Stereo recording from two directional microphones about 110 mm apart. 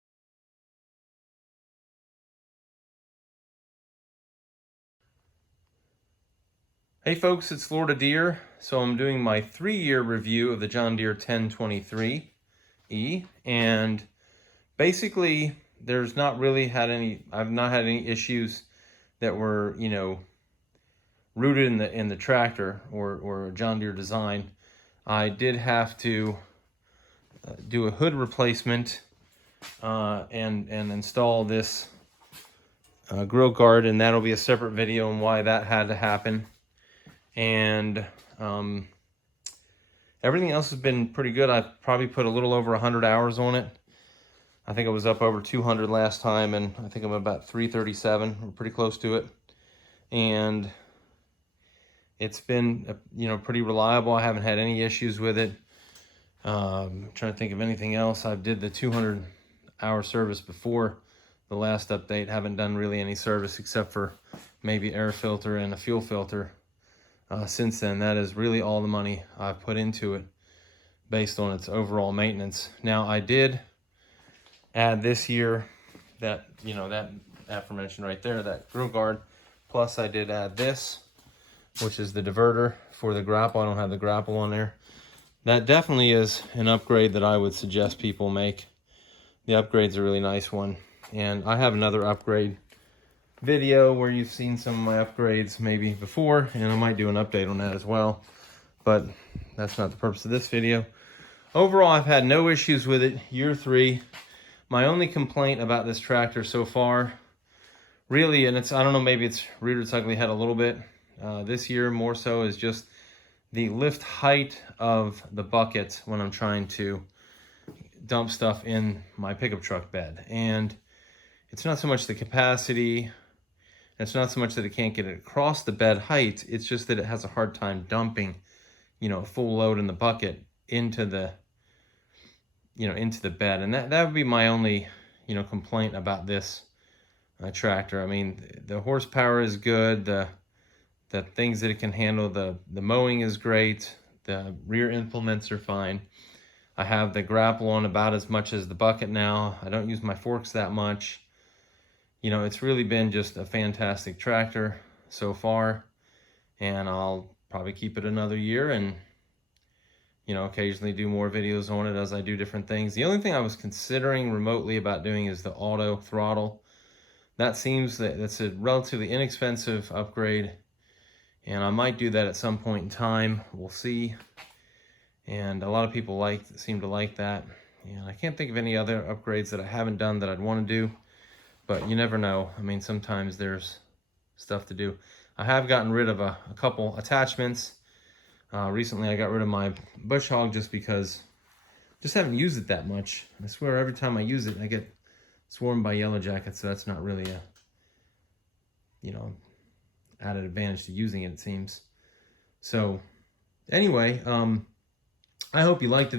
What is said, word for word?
Hey folks, it's Florida Deer. So I'm doing my three-year review of the John Deere ten twenty-three E, and basically there's not really had any, I've not had any issues that were, you know, rooted in the in the tractor or, or a John Deere design. I did have to uh, do a hood replacement uh, and, and install this uh, grill guard, and that'll be a separate video on why that had to happen. And um, everything else has been pretty good. I've probably put a little over one hundred hours on it. I think I was up over two hundred last time, and I think I'm about three thirty-seven. We're pretty close to it. And it's been, you know, pretty reliable. I haven't had any issues with it. Um, I'm trying to think of anything else. I did the two hundred hour service before the last update. Haven't done really any service except for maybe air filter and a fuel filter. Uh, since then, that is really all the money I've put into it based on its overall maintenance. Now, I did add this year that, you know, that aforementioned right there, that grill guard. Plus, I did add this, which is the diverter for the grapple. I don't have the grapple on there. That definitely is an upgrade that I would suggest people make. The upgrade's a really nice one. And I have another upgrade video where you've seen some of my upgrades maybe before, and I might do an update on that as well, but that's not the purpose of this video. Overall, I've had no issues with it. Year three. My only complaint about this tractor so far, really, and it's, I don't know, maybe it's reared its ugly head a little bit uh, this year more so, is just the lift height of the bucket when I'm trying to dump stuff in my pickup truck bed. And it's not so much the capacity, it's not so much that it can't get it across the bed height, it's just that it has a hard time dumping, you know, full load in the bucket into the, you know, into the bed. And that, that would be my only, you know, complaint about this uh, tractor. I mean, the horsepower is good, the the things that it can handle, the, the mowing is great, the rear implements are fine. I have the grapple on about as much as the bucket now. I don't use my forks that much. You know, it's really been just a fantastic tractor so far, and I'll probably keep it another year and, you know, occasionally do more videos on it as I do different things. The only thing I was considering remotely about doing is the auto throttle. That seems that that's a relatively inexpensive upgrade, and I might do that at some point in time. We'll see. And a lot of people like seem to like that. And I can't think of any other upgrades that I haven't done that I'd want to do. But you never know. I mean, sometimes there's stuff to do. I have gotten rid of a, a couple attachments. Uh, recently, I got rid of my bush hog just because I just haven't used it that much. I swear every time I use it, I get swarmed by yellow jackets, so that's not really a, you know, added advantage to using it, it seems. So anyway, um, I hope you liked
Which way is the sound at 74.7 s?
20° left (ahead or behind).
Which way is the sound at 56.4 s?
45° left (ahead or behind).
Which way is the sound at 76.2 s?
15° left (ahead or behind).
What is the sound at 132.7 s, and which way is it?
Speech, 35° left (ahead or behind).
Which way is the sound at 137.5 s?
30° left (ahead or behind).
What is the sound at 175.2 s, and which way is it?
Speech, 30° left (ahead or behind).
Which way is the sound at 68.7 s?
30° left (ahead or behind).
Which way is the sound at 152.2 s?
35° left (ahead or behind).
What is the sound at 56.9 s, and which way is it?
Speech, 20° left (ahead or behind).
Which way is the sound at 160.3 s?
40° left (ahead or behind).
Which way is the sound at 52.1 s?
30° left (ahead or behind).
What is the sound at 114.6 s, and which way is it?
Speech, 25° left (ahead or behind).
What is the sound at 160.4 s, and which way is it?
Speech, 35° left (ahead or behind).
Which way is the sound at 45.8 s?
35° left (ahead or behind).